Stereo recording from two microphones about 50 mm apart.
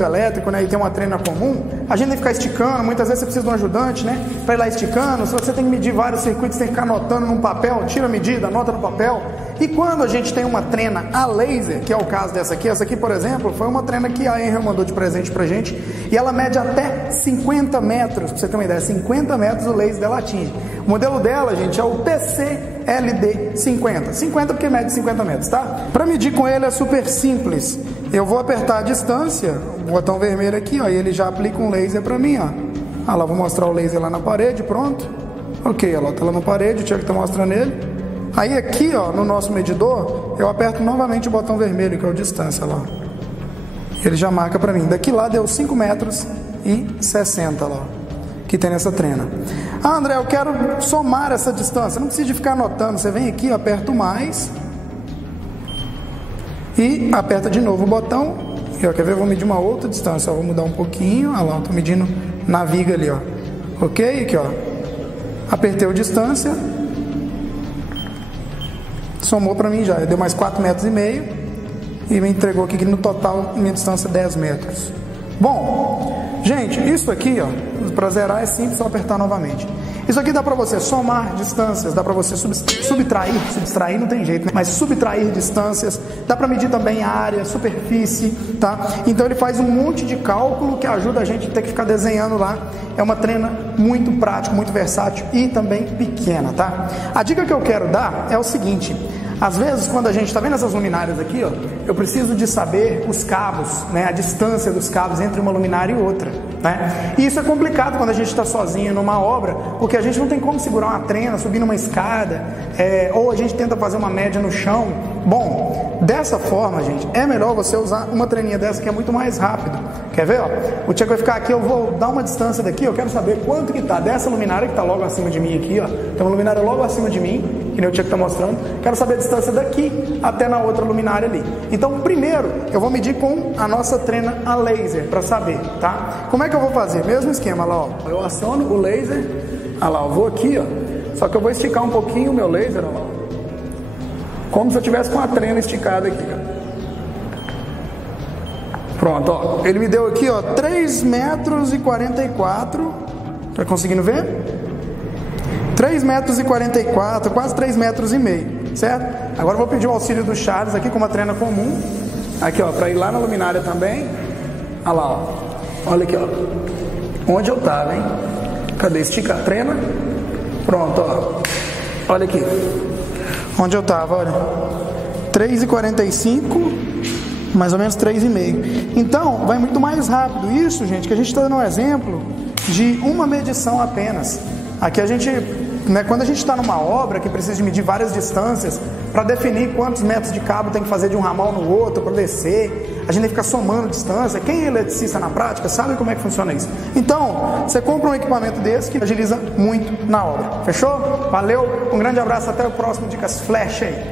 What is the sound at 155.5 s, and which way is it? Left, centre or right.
A man's voice, centre.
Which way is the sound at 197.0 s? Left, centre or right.
Centre.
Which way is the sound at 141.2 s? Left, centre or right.
Right.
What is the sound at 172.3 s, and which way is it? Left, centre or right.
A woman's voice, centre.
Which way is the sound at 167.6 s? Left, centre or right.
Right.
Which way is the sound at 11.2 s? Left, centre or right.
Centre.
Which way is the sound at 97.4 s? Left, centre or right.
Centre.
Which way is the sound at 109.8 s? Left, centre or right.
Centre.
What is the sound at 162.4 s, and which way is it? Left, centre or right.
A woman's voice, centre.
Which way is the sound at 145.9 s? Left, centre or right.
Right.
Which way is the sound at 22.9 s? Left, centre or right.
Centre.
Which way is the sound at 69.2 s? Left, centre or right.
Centre.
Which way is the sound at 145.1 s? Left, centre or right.
Centre.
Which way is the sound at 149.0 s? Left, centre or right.
Centre.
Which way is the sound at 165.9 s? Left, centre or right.
Right.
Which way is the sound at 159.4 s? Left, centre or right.
Centre.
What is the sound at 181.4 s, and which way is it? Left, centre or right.
A man's voice, centre.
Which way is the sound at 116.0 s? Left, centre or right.
Centre.